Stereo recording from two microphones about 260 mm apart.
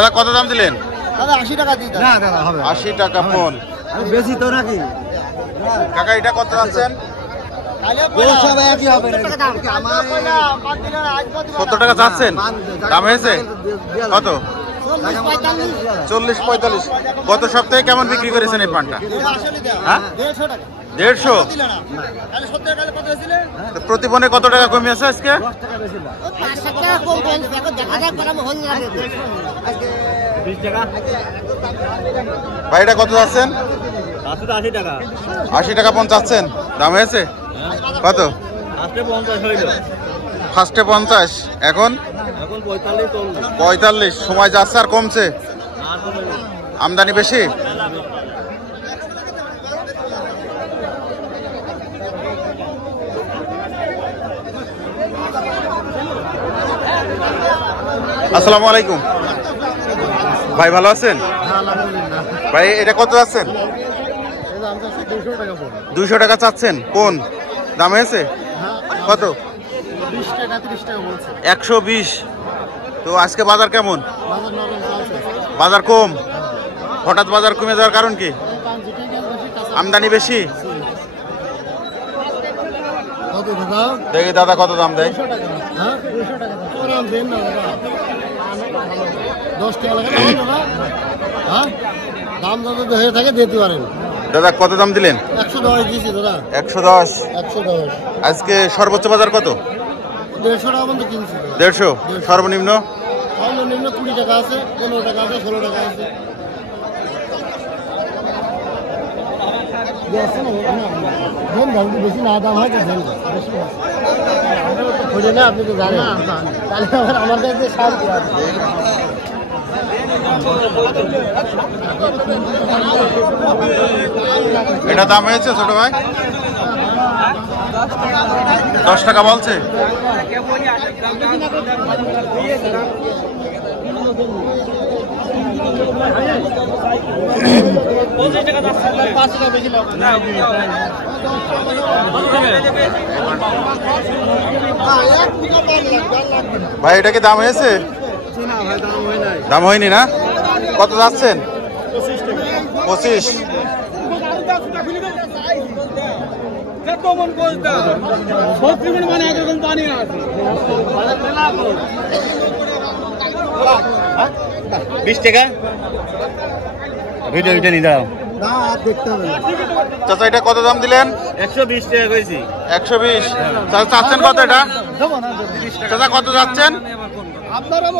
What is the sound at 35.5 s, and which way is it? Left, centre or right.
Speech, centre.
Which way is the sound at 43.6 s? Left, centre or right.
Centre.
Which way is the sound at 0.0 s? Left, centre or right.
Centre.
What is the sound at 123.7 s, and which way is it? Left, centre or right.
A man's voice, centre.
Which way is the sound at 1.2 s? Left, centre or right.
Right.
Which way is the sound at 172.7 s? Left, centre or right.
Centre.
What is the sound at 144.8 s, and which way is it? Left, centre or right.
Speech, centre.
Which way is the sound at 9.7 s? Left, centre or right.
Centre.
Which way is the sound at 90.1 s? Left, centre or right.
Centre.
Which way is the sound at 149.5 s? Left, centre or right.
Centre.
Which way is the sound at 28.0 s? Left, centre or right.
Centre.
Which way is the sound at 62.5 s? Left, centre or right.
Centre.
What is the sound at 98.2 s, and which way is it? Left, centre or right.
Speech, centre.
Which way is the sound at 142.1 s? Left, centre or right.
Right.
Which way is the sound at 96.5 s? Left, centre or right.
Centre.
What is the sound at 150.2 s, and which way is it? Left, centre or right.
Chatter, right.